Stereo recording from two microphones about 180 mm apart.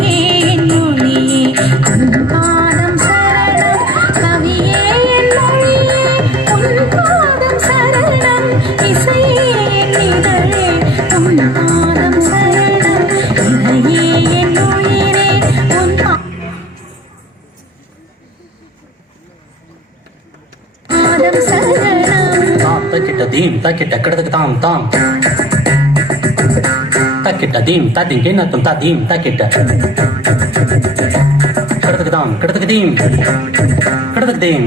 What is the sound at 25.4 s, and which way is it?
Music, 25° right (ahead or behind).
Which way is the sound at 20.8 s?
30° right (ahead or behind).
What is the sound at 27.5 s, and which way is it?
A man's voice, 30° right (ahead or behind).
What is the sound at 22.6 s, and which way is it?
A man's voice, 25° right (ahead or behind).